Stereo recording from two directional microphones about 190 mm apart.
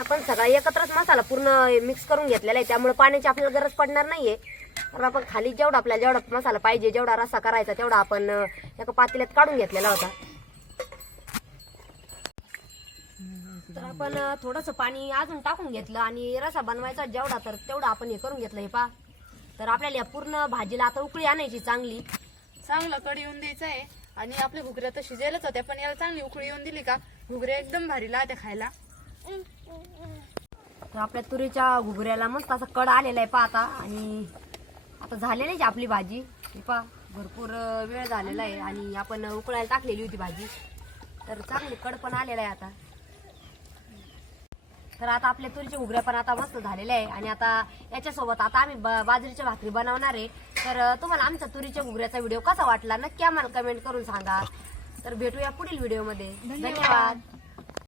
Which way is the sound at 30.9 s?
25° right (ahead or behind).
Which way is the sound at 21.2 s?
Centre (ahead or behind).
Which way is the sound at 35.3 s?
5° right (ahead or behind).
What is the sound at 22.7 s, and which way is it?
A woman's voice, 65° right (ahead or behind).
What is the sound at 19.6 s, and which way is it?
Speech, centre (ahead or behind).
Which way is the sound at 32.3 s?
10° right (ahead or behind).